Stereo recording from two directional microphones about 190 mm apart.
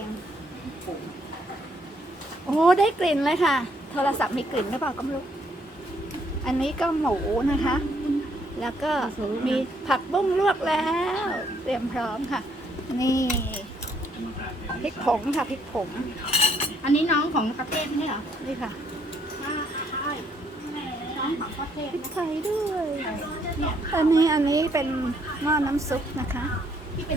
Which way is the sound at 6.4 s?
Centre (ahead or behind).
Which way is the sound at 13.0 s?
20° left (ahead or behind).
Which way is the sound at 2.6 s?
Centre (ahead or behind).